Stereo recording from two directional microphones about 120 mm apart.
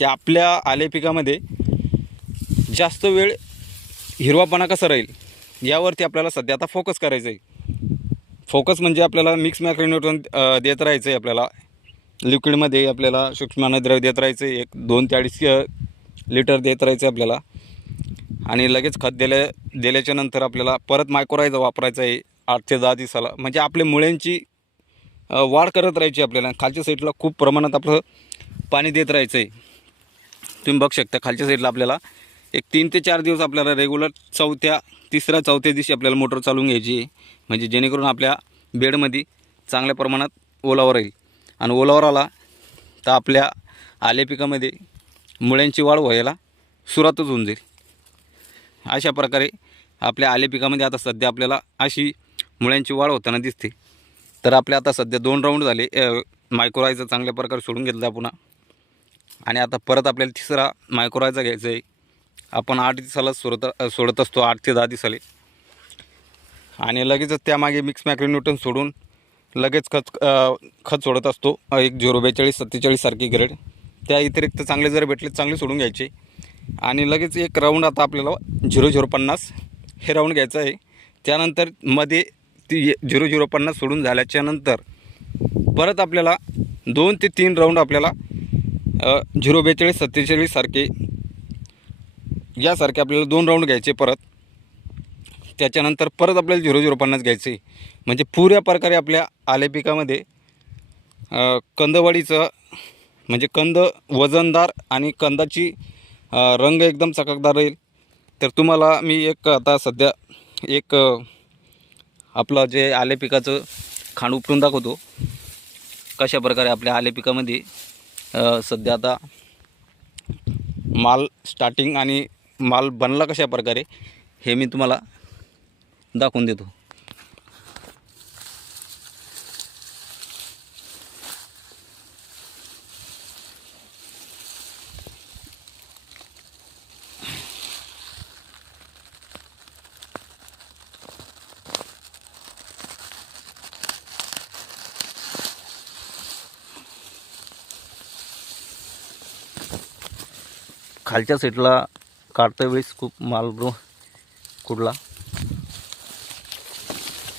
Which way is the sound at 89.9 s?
50° left (ahead or behind).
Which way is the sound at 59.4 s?
30° left (ahead or behind).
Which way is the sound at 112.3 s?
55° left (ahead or behind).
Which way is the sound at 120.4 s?
65° left (ahead or behind).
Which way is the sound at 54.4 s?
35° left (ahead or behind).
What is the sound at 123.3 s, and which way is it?
Speech, 45° left (ahead or behind).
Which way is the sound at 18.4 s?
35° left (ahead or behind).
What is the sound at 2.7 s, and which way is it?
Speech, 50° left (ahead or behind).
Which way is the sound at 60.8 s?
35° left (ahead or behind).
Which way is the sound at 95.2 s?
70° left (ahead or behind).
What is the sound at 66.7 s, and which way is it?
Speech, 50° left (ahead or behind).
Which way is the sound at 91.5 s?
85° left.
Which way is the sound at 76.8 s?
50° left (ahead or behind).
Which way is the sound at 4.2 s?
65° left (ahead or behind).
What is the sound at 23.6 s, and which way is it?
Speech, 45° left (ahead or behind).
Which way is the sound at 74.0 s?
45° left (ahead or behind).